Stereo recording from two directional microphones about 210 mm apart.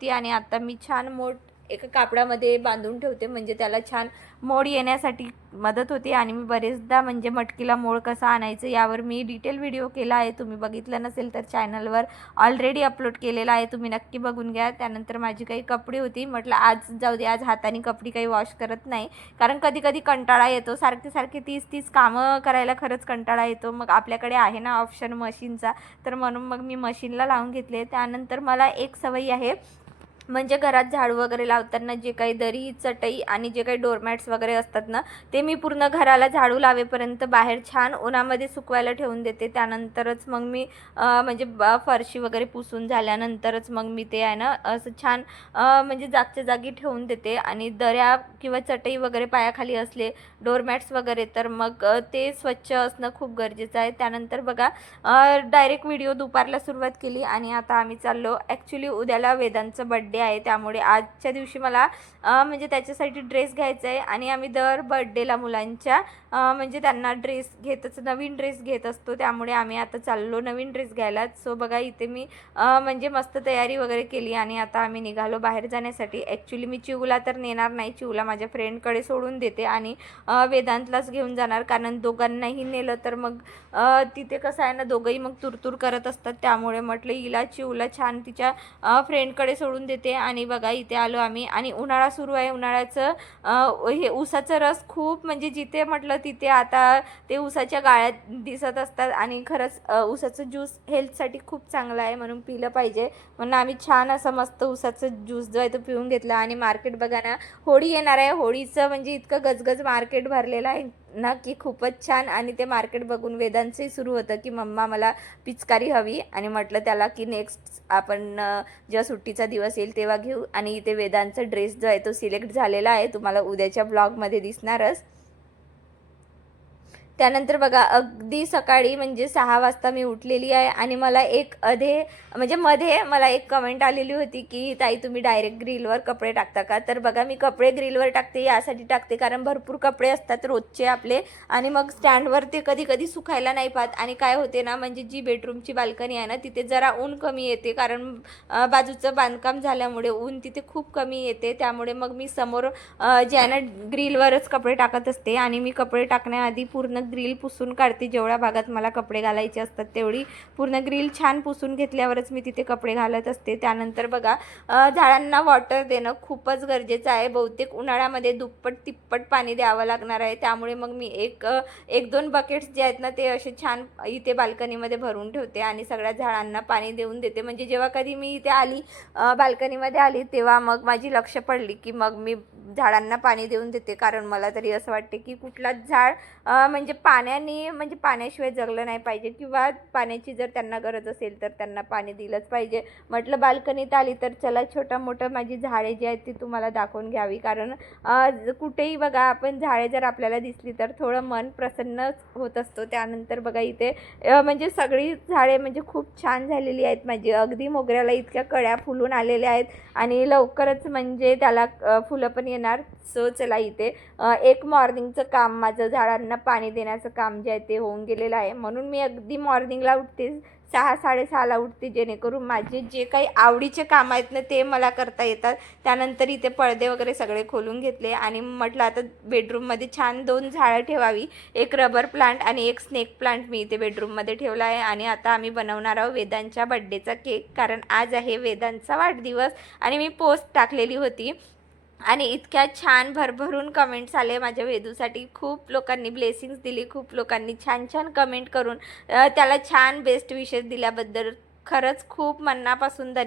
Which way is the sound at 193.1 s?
15° left (ahead or behind).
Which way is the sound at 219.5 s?
Centre (ahead or behind).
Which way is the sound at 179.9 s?
10° right (ahead or behind).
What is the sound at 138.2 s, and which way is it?
A woman's voice, 10° right (ahead or behind).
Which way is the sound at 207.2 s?
5° left (ahead or behind).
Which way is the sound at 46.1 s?
Centre (ahead or behind).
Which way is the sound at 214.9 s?
Centre (ahead or behind).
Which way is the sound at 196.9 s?
15° left (ahead or behind).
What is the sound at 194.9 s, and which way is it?
A woman's voice, 10° left (ahead or behind).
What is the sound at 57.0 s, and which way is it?
A woman's voice, 15° right (ahead or behind).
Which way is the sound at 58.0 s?
5° right (ahead or behind).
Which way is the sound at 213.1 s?
Centre (ahead or behind).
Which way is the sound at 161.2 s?
Centre (ahead or behind).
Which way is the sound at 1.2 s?
30° right (ahead or behind).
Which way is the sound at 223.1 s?
20° right (ahead or behind).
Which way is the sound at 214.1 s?
15° left (ahead or behind).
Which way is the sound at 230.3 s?
5° right (ahead or behind).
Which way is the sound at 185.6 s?
5° left (ahead or behind).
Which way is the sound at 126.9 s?
15° right (ahead or behind).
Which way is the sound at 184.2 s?
10° right (ahead or behind).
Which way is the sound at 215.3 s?
15° left (ahead or behind).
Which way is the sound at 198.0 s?
Centre (ahead or behind).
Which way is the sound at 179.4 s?
5° left (ahead or behind).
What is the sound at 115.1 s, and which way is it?
A woman's voice, 10° right (ahead or behind).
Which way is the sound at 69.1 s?
5° right (ahead or behind).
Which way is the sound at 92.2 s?
Centre (ahead or behind).